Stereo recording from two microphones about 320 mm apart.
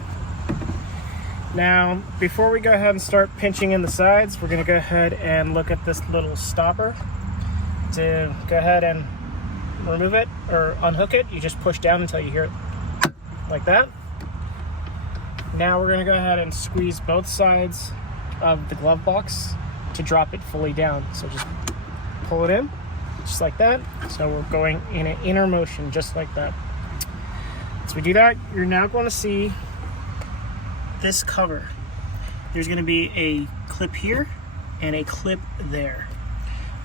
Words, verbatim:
Now, before we go ahead and start pinching in the sides, we're going to go ahead and look at this little stopper. To go ahead and remove it or unhook it, you just push down until you hear it like that. Now we're going to go ahead and squeeze both sides of the glove box to drop it fully down. So just pull it in, just like that. So we're going in an inner motion, just like that. As we do that, you're now going to see this cover. There's going to be a clip here and a clip there.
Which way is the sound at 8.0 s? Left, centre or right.
Left.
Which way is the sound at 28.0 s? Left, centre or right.
Left.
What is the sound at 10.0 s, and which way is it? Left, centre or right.
Speech, left.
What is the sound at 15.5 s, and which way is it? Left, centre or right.
Speech, left.